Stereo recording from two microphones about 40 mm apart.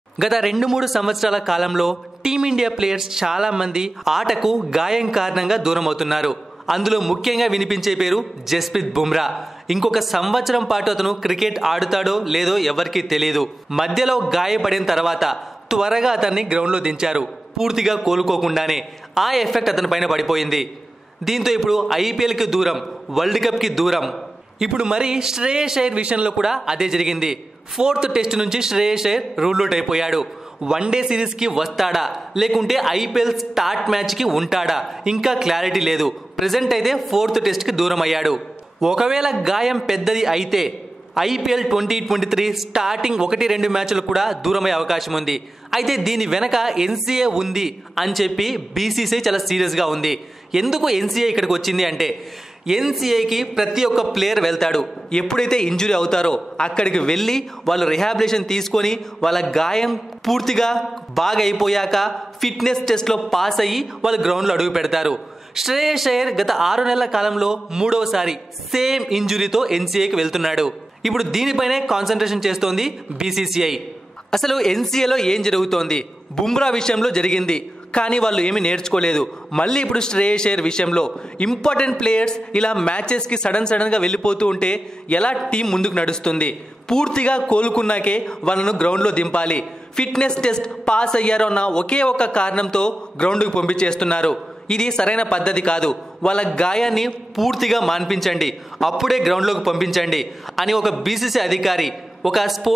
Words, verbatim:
గత రెండు మూడు సంవత్సరాల కాలంలో టీమిండియా ప్లేయర్స్ చాలా మంది ఆటకు గాయం కారణంగా దూరం అవుతున్నారు. అందులో ముఖ్యంగా వినిపించే పేరు జస్ప్రీత్ బుమ్రా. ఇంకొక సంవత్సరం పాటు అతను క్రికెట్ ఆడుతాడో లేదో ఎవరికీ తెలియదు. మధ్యలో గాయపడిన తర్వాత త్వరగా అతన్ని గ్రౌండ్లో దించారు. పూర్తిగా కోలుకోకుండానే ఆ ఎఫెక్ట్ అతని పైన పడిపోయింది. దీంతో ఇప్పుడు ఐపీఎల్కి దూరం, వరల్డ్ కప్కి దూరం. ఇప్పుడు మరి శ్రేయస్ అయ్యర్ విషయంలో కూడా అదే జరిగింది. ఫోర్త్ టెస్ట్ నుంచి శ్రేయస్ అయ్యర్ రూల్ అవుట్ అయిపోయాడు. వన్డే సిరీస్కి వస్తాడా లేకుంటే ఐపీఎల్ స్టార్ట్ మ్యాచ్కి ఉంటాడా ఇంకా క్లారిటీ లేదు. ప్రెజెంట్ అయితే ఫోర్త్ టెస్ట్కి దూరం అయ్యాడు. ఒకవేళ గాయం పెద్దది అయితే IPL twenty twenty three starting ఒకటి రెండు మ్యాచ్లు కూడా దూరమయ్యే అవకాశం ఉంది. అయితే దీని వెనక ఎన్సీఏ ఉంది అని చెప్పి బీసీసీఐ చాలా సీరియస్గా ఉంది. ఎందుకు ఎన్సీఏ ఇక్కడికి వచ్చింది అంటే ఎన్సీఏకి ప్రతి ఒక్క ప్లేయర్ వెళ్తాడు. ఎప్పుడైతే ఇంజురీ అవుతారో అక్కడికి వెళ్ళి వాళ్ళు రిహాబిలిటేషన్ తీసుకొని వాళ్ళ గాయం పూర్తిగా బాగా అయిపోయాక ఫిట్నెస్ టెస్ట్లో పాస్ అయ్యి వాళ్ళు గ్రౌండ్లో అడుగు పెడతారు. శ్రేయస్ అయ్యర్ గత ఆరు నెలల కాలంలో మూడవసారి సేమ్ ఇంజురీతో ఎన్సీఏకి వెళ్తున్నాడు. ఇప్పుడు దీనిపైనే కాన్సన్ట్రేషన్ చేస్తోంది బీసీసీఐ. అసలు ఎన్సీఏలో ఏం జరుగుతోంది? బుమ్రా విషయంలో జరిగింది కానీ వాళ్ళు ఏమీ నేర్చుకోలేదు. మళ్ళీ ఇప్పుడు శ్రేయస్ అయ్యర్ విషయంలో ఇంపార్టెంట్ ప్లేయర్స్ ఇలా మ్యాచెస్కి సడన్ సడన్గా వెళ్ళిపోతూ ఉంటే ఎలా టీం ముందుకు నడుస్తుంది? పూర్తిగా కోలుకున్నాకే వాళ్ళను గ్రౌండ్లో దింపాలి. ఫిట్నెస్ టెస్ట్ పాస్ అయ్యారో అన్న ఒకే ఒక కారణంతో గ్రౌండ్కి పంపించేస్తున్నారు. ఇది సరైన పద్ధతి కాదు. వాళ్ళ గాయాన్ని పూర్తిగా మాన్పించండి, అప్పుడే గ్రౌండ్లోకి పంపించండి అని ఒక బీసీసీ అధికారి ఒక స్పోర్ట్స్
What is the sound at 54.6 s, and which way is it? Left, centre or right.
A man's voice, centre.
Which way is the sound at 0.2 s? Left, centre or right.
Centre.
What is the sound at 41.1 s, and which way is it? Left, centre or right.
Speech, centre.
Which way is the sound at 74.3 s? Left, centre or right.
Centre.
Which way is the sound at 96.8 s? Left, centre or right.
Centre.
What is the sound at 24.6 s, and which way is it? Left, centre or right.
A man's voice, centre.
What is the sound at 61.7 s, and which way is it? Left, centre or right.
A man's voice, centre.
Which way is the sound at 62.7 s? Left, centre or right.
Centre.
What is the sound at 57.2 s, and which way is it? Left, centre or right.
A man's voice, centre.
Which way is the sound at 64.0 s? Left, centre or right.
Centre.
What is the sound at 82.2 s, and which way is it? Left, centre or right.
A man's voice, left.